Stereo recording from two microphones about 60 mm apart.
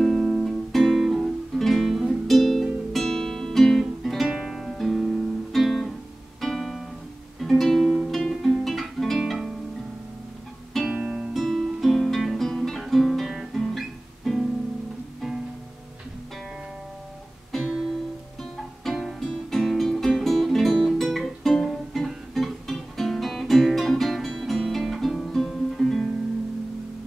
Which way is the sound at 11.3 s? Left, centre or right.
Centre.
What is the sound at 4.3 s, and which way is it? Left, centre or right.
Guitar, centre.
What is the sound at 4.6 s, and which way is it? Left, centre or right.
Music, centre.